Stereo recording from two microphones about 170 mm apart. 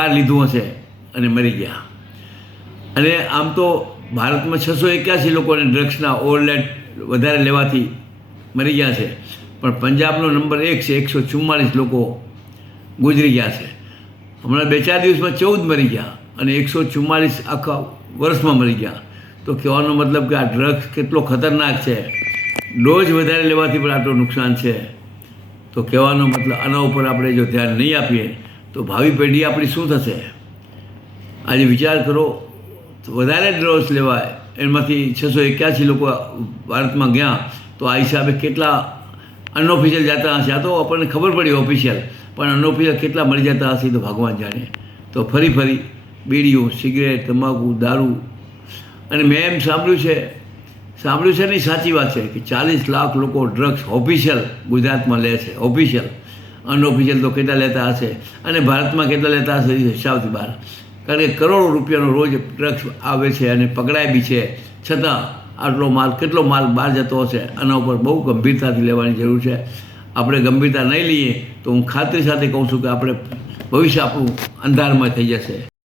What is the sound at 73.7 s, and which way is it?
A man's voice, 15° right (ahead or behind).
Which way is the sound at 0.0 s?
5° right (ahead or behind).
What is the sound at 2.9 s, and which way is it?
A man's voice, 5° right (ahead or behind).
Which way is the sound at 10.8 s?
15° right (ahead or behind).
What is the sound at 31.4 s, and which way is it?
A man's voice, 10° right (ahead or behind).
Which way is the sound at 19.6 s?
10° right (ahead or behind).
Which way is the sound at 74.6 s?
5° right (ahead or behind).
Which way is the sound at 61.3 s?
Centre (ahead or behind).